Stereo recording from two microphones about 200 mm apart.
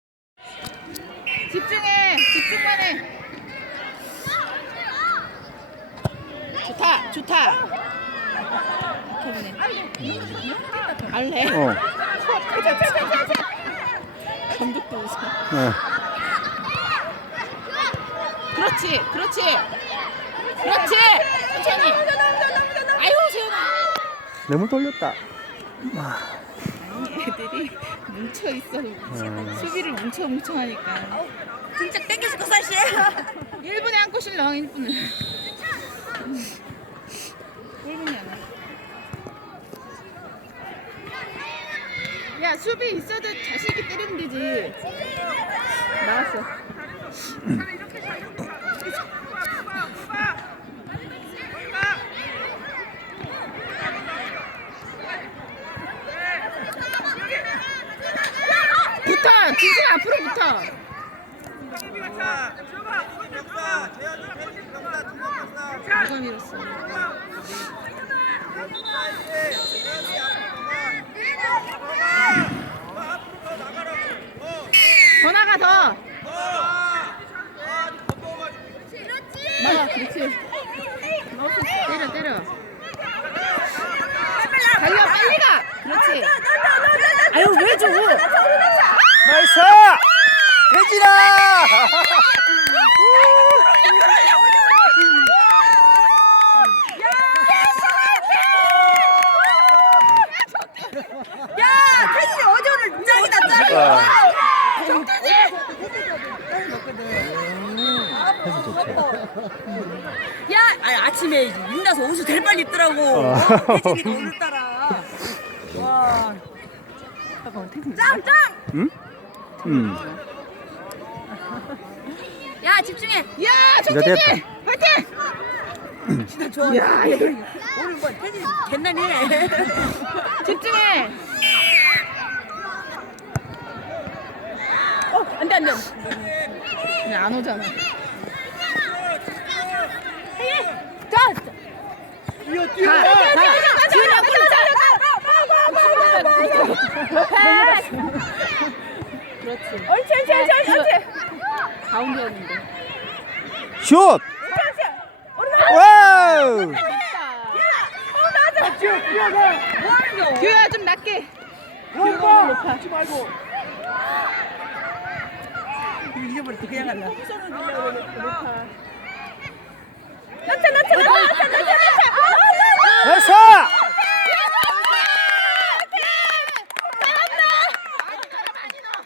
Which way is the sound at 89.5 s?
5° left (ahead or behind).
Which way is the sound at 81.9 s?
60° right (ahead or behind).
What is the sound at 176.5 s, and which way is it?
Run, 50° left (ahead or behind).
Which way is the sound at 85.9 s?
50° left (ahead or behind).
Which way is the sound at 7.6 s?
40° left (ahead or behind).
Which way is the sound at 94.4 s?
45° left (ahead or behind).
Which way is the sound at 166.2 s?
45° left (ahead or behind).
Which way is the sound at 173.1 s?
Centre (ahead or behind).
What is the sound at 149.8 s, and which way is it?
Speech, 40° left (ahead or behind).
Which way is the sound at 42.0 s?
60° right (ahead or behind).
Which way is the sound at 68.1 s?
55° left (ahead or behind).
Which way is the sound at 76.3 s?
15° right (ahead or behind).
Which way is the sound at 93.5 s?
60° right (ahead or behind).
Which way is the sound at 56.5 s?
45° left (ahead or behind).